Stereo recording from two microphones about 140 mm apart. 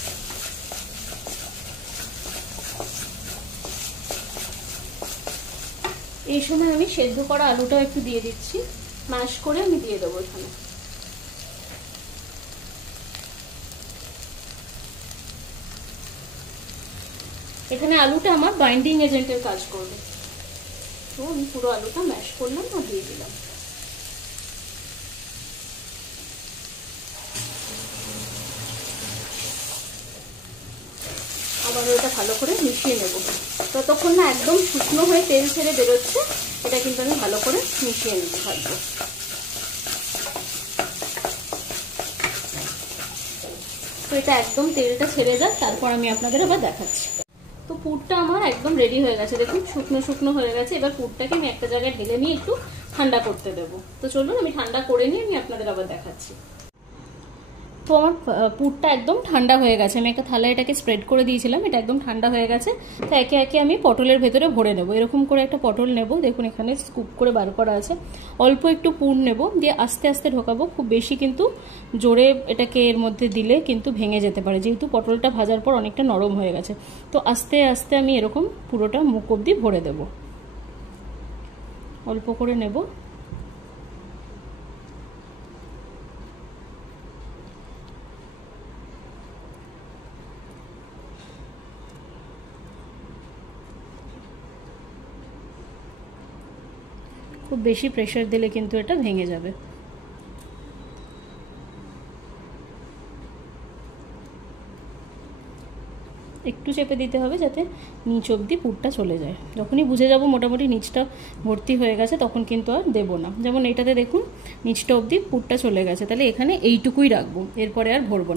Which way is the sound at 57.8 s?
60° right (ahead or behind).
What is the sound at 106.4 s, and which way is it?
A woman's voice, 80° right.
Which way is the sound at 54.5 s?
30° right (ahead or behind).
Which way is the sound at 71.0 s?
60° right (ahead or behind).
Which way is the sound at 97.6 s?
75° right (ahead or behind).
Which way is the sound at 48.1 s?
25° right (ahead or behind).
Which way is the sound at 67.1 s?
70° right (ahead or behind).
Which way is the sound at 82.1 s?
55° right (ahead or behind).